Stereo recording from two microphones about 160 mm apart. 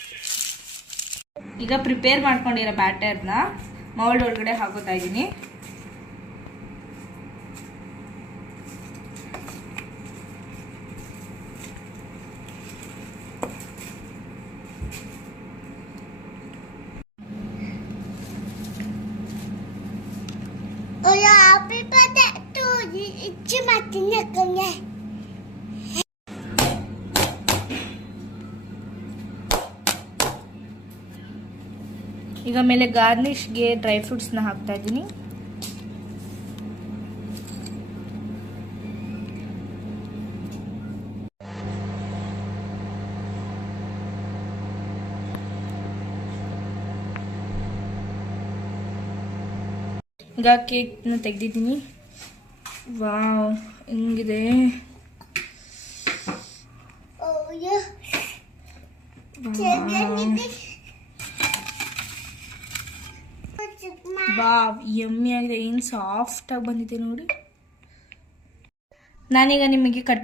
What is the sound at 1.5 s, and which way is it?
A woman's voice, centre (ahead or behind).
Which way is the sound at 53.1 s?
45° left (ahead or behind).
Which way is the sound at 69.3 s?
55° left (ahead or behind).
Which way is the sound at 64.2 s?
40° left (ahead or behind).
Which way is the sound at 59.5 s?
55° left (ahead or behind).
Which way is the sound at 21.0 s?
55° left (ahead or behind).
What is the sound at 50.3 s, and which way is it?
A woman's voice, 50° left (ahead or behind).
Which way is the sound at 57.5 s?
50° left (ahead or behind).